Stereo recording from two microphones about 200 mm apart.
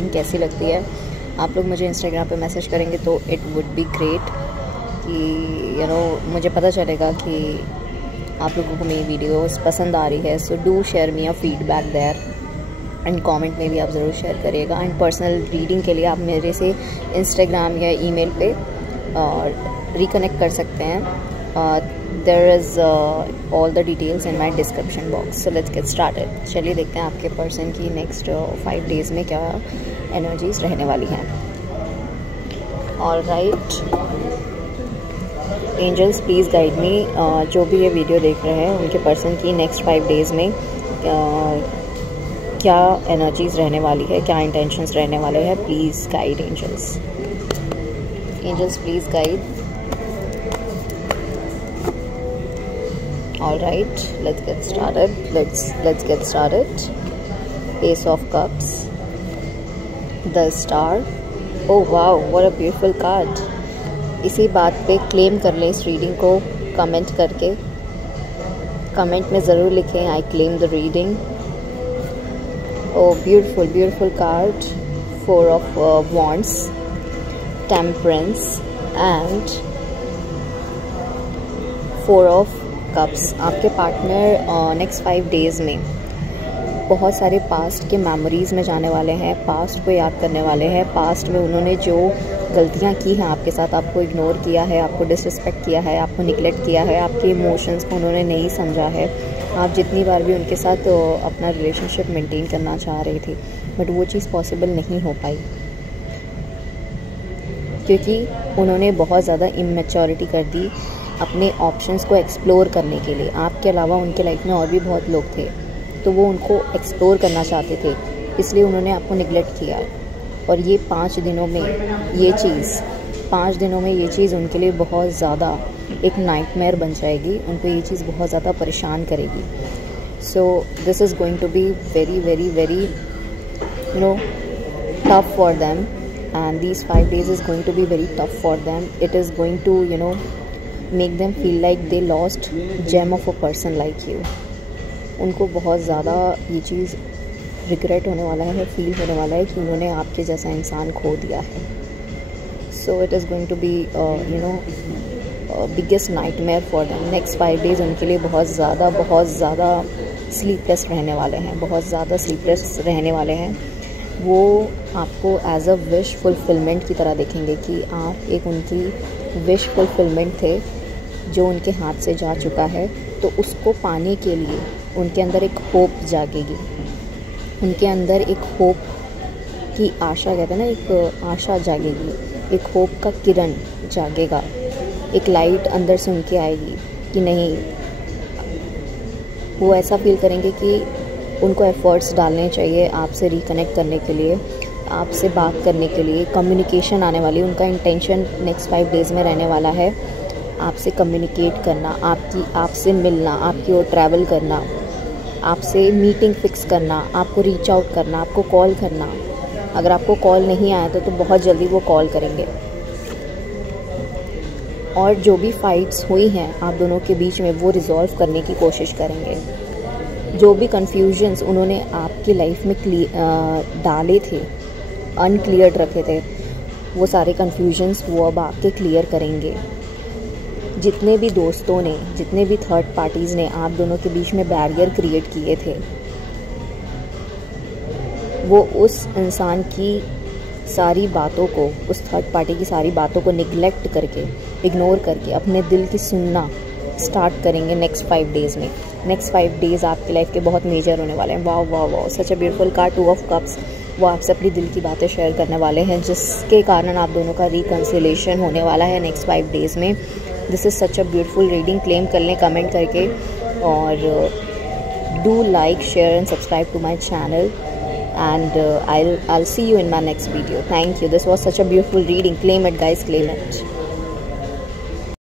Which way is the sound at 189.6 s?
20° right (ahead or behind).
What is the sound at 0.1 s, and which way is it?
A woman's voice, 15° right (ahead or behind).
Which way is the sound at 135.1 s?
15° right (ahead or behind).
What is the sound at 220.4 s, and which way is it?
Speech, 15° right (ahead or behind).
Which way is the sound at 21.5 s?
15° right (ahead or behind).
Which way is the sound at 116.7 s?
20° right (ahead or behind).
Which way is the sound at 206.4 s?
15° right (ahead or behind).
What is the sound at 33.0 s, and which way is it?
Speech, 5° right (ahead or behind).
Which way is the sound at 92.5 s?
15° right (ahead or behind).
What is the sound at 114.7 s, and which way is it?
A woman's voice, 15° right (ahead or behind).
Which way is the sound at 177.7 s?
15° right (ahead or behind).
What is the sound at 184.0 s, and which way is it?
A woman's voice, 20° right (ahead or behind).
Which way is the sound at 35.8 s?
10° right (ahead or behind).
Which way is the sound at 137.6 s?
15° right (ahead or behind).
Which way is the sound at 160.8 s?
15° right (ahead or behind).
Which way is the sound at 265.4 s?
10° right (ahead or behind).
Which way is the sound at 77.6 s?
10° right (ahead or behind).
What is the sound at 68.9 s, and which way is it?
A woman's voice, 15° right (ahead or behind).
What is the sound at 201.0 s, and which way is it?
A woman's voice, 15° right (ahead or behind).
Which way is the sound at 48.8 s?
5° right (ahead or behind).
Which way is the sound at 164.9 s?
20° right (ahead or behind).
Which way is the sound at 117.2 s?
30° right (ahead or behind).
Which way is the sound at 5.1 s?
10° right (ahead or behind).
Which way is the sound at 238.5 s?
15° right (ahead or behind).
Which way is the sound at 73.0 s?
15° right (ahead or behind).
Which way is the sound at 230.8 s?
15° right (ahead or behind).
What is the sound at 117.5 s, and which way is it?
A woman's voice, 15° right (ahead or behind).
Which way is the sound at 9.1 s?
20° right (ahead or behind).